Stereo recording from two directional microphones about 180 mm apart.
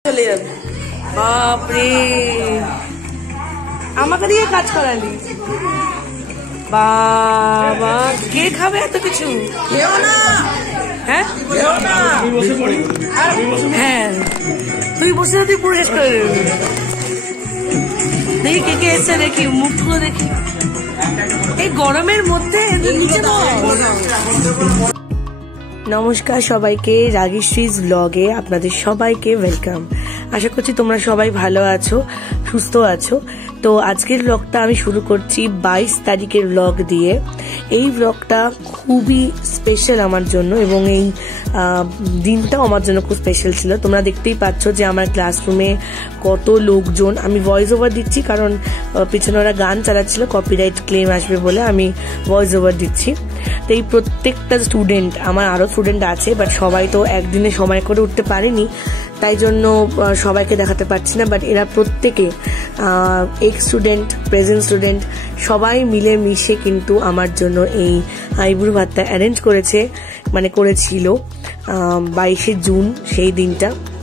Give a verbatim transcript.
চলে যাবে। বাপরে, আমাকে দিয়ে কাজ করালি। বাবা, কে খাবে এত কিছু? হ্যাঁ হ্যাঁ, তুই বসে তুই পুরো শেষ করে দেবি। দেখি কে কে এসছে, দেখি মুখগুলো দেখি। এই গরমের মধ্যে নিচে। নমস্কার সবাইকে, রাগিশ্রীজ ব্লগে আপনাদের সবাইকে ওয়েলকাম। আশা করছি তোমরা সবাই ভালো আছো, সুস্থ আছো। তো আজকের ব্লগটা আমি শুরু করছি বাইশ তারিখের ব্লগ দিয়ে। এই ব্লগটা খুবই স্পেশাল আমার জন্য এবং এই দিনটাও আমার জন্য খুব স্পেশাল ছিল। তোমরা দেখতেই পাচ্ছ যে আমার ক্লাসরুমে কত লোকজন। আমি ভয়েস ওভার দিচ্ছি কারণ পিছনে ওরা গান চালাচ্ছিল, কপিরাইট ক্লেম আসবে বলে আমি ভয়েস ওভার দিচ্ছি। তো এই প্রত্যেকটা স্টুডেন্ট, আমার আরও স্টুডেন্ট আছে বাট সবাই তো একদিনে সময় করে উঠতে পারেনি, তাই জন্য সবাইকে দেখাতে পারছি না। বাট এরা প্রত্যেকে এক্স স্টুডেন্ট, প্রেজেন্ট স্টুডেন্ট, সবাই মিলে মিশে কিন্তু আমার জন্য এই আইবুড়ো ভাতটা অ্যারেঞ্জ করেছে, মানে করেছিল বাইশে জুন সেই দিনটা।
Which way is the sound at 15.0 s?
15° right (ahead or behind).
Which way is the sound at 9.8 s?
20° right (ahead or behind).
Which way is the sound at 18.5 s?
Centre (ahead or behind).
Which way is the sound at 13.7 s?
Centre (ahead or behind).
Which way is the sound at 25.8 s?
20° left (ahead or behind).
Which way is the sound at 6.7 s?
Centre (ahead or behind).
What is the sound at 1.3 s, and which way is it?
Speech, 5° right (ahead or behind).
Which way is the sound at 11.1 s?
Centre (ahead or behind).